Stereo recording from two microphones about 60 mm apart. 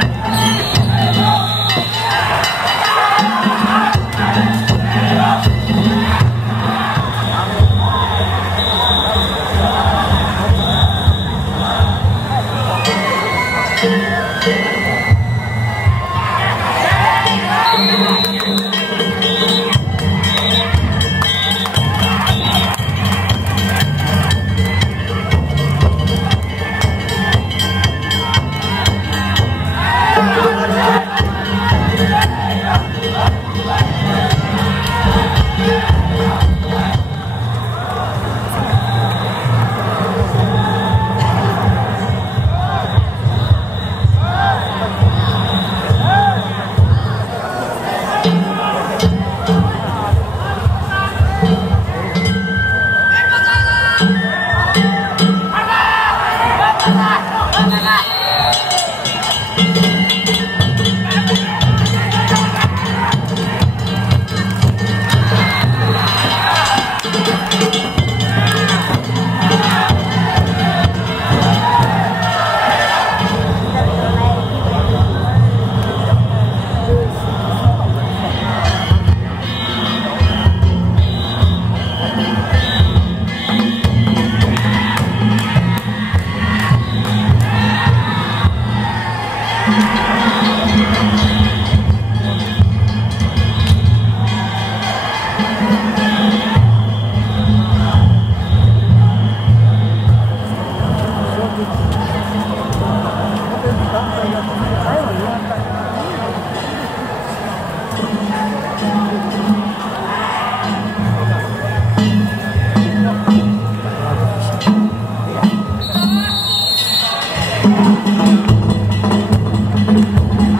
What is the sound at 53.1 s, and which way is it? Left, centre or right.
Police car, centre.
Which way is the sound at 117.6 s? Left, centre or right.
Left.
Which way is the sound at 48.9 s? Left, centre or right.
Centre.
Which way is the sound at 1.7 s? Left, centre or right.
Centre.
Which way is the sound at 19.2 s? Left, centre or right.
Left.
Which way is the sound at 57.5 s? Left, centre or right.
Left.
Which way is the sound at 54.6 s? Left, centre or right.
Left.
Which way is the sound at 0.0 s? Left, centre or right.
Right.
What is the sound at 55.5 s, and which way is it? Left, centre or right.
Music, centre.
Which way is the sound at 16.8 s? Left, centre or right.
Centre.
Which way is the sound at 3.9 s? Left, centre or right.
Centre.